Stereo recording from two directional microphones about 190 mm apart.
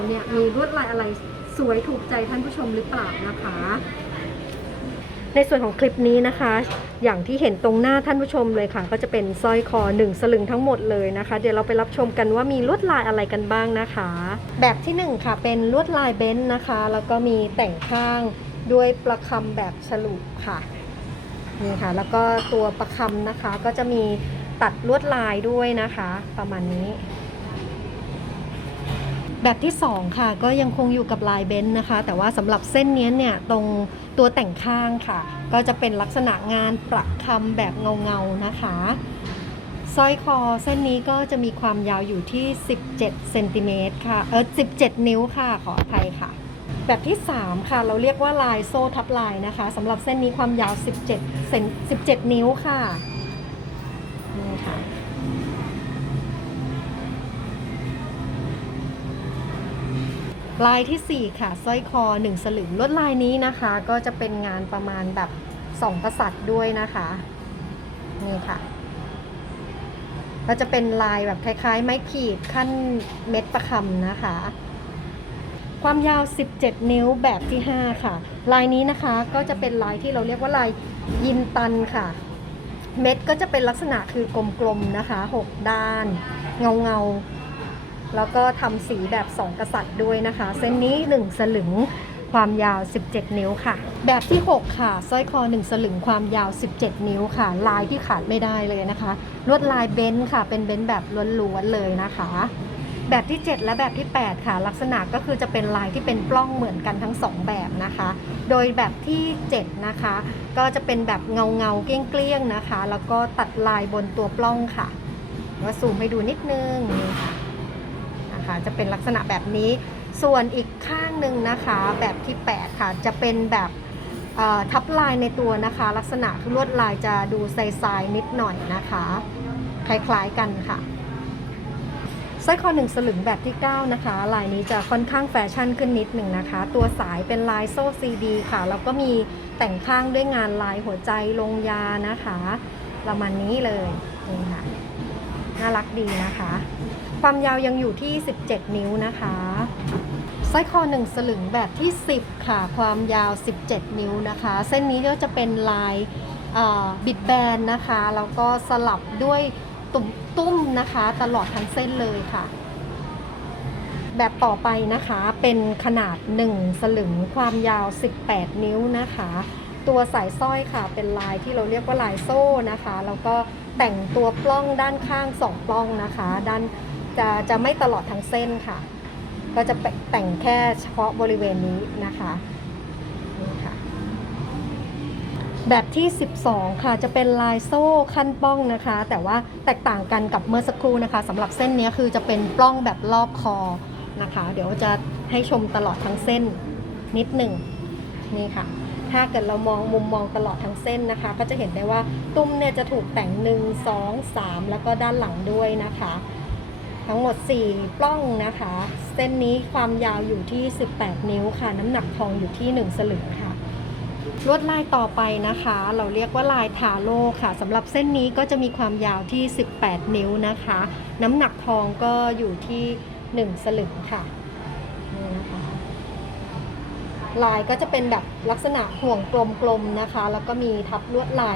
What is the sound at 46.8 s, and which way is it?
A woman's voice, 25° left (ahead or behind).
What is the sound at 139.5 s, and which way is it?
A woman's voice, 20° left (ahead or behind).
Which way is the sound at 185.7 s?
25° left (ahead or behind).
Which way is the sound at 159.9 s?
20° left (ahead or behind).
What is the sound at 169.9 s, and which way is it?
A woman's voice, 25° left (ahead or behind).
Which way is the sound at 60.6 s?
30° left (ahead or behind).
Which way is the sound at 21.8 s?
20° left (ahead or behind).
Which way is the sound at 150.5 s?
20° left (ahead or behind).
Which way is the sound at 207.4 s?
30° left (ahead or behind).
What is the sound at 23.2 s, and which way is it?
Speech, 15° left (ahead or behind).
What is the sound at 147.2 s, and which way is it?
A woman's voice, 15° left (ahead or behind).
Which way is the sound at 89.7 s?
15° left (ahead or behind).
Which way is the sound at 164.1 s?
20° left (ahead or behind).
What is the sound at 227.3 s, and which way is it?
A woman's voice, 30° left (ahead or behind).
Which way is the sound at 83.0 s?
15° left (ahead or behind).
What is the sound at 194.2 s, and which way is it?
A woman's voice, 30° left (ahead or behind).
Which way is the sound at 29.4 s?
30° left (ahead or behind).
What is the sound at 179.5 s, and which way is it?
A woman's voice, 20° left (ahead or behind).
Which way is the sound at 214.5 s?
30° left (ahead or behind).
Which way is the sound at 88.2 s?
15° left (ahead or behind).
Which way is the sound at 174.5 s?
20° left (ahead or behind).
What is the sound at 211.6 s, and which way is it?
A woman's voice, 30° left (ahead or behind).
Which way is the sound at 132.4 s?
15° left (ahead or behind).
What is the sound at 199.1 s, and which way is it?
A woman's voice, 35° left (ahead or behind).